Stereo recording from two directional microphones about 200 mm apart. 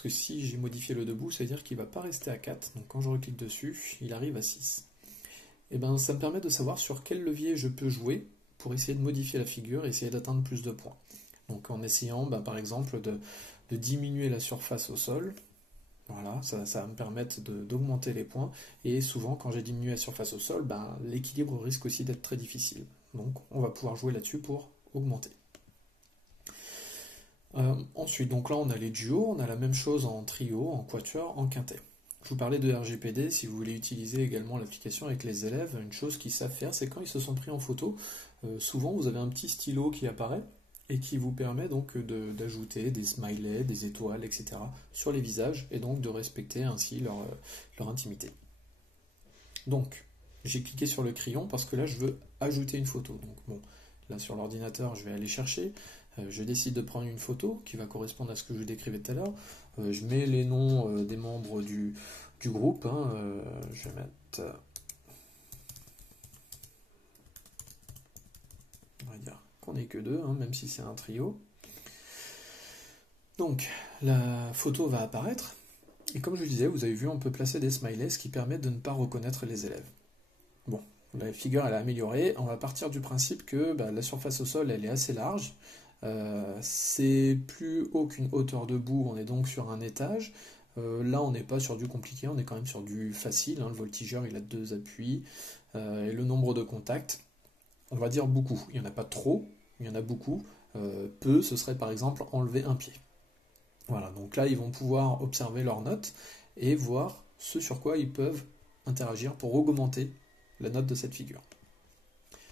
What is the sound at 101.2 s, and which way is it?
Speech, centre (ahead or behind).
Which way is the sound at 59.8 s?
10° right (ahead or behind).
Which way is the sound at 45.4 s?
5° right (ahead or behind).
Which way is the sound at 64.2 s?
30° right (ahead or behind).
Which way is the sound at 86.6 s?
Centre (ahead or behind).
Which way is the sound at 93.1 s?
20° right (ahead or behind).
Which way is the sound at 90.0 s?
15° right (ahead or behind).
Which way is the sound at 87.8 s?
15° right (ahead or behind).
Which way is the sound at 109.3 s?
15° right (ahead or behind).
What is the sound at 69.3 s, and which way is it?
Speech, 15° right (ahead or behind).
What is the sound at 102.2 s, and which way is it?
Speech, 15° right (ahead or behind).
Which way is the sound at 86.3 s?
20° right (ahead or behind).